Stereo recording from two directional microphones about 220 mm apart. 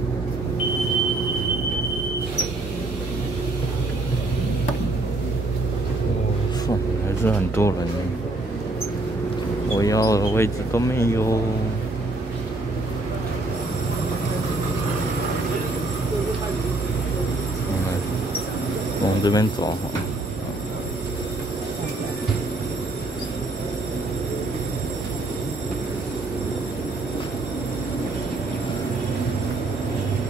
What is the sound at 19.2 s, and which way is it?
Speech, 15° left (ahead or behind).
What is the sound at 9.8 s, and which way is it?
Speech, 15° left (ahead or behind).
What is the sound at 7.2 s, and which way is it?
Speech, 10° left (ahead or behind).